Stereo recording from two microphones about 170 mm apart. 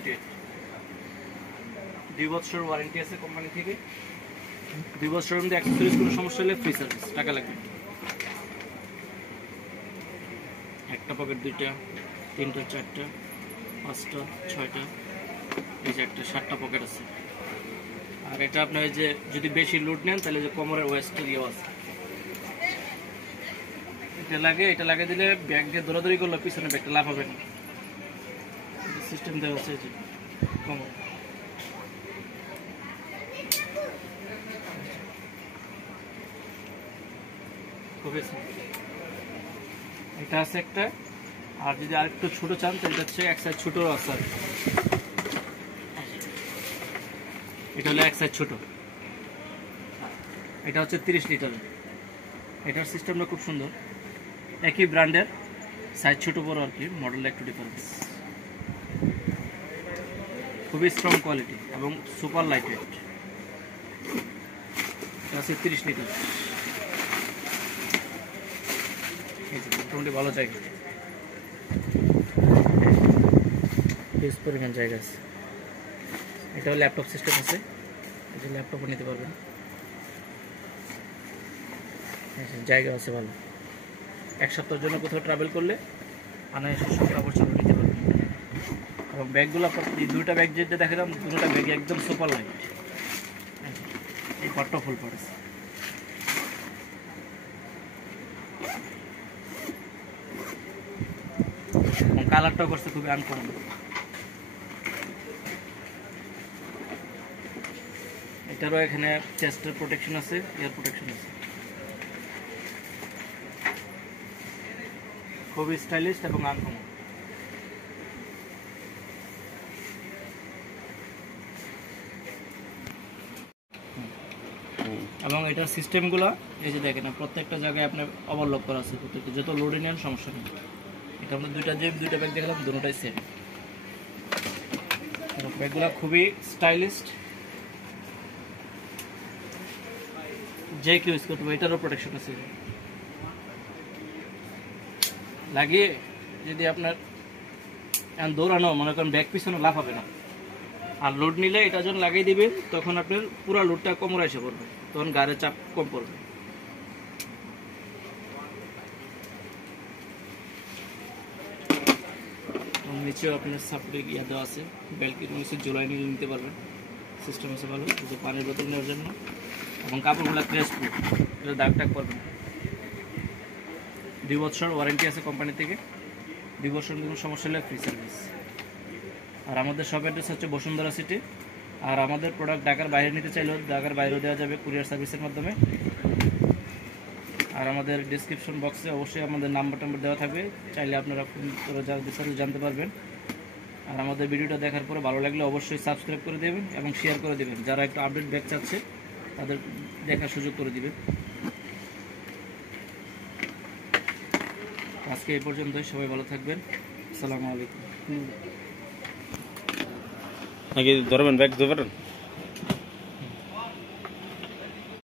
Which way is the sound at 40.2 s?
15° right (ahead or behind).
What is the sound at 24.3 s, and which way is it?
Speech, 20° right (ahead or behind).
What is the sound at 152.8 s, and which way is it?
Speech, 15° right (ahead or behind).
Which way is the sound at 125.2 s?
55° right (ahead or behind).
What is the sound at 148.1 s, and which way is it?
A man's voice, 20° right (ahead or behind).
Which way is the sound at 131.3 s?
50° right (ahead or behind).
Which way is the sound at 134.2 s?
5° right (ahead or behind).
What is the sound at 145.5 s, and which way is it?
A man's voice, 20° right (ahead or behind).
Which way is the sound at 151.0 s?
Centre (ahead or behind).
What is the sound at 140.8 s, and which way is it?
Speech, 10° right (ahead or behind).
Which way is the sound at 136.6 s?
35° right (ahead or behind).